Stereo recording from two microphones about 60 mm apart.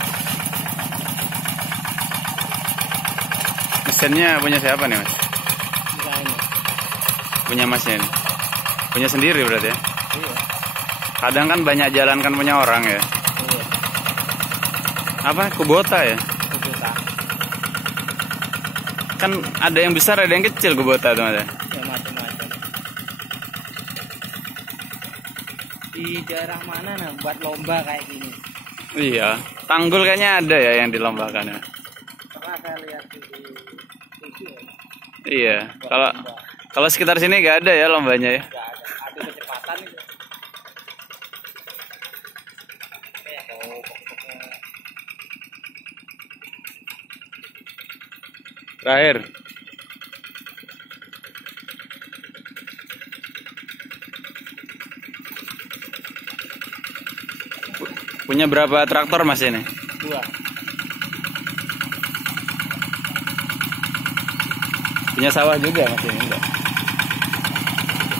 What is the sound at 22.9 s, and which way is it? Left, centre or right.
Vehicle, left.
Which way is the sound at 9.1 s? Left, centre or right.
Left.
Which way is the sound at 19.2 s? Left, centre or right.
Left.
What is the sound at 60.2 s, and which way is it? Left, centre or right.
Engine, left.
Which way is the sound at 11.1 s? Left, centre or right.
Left.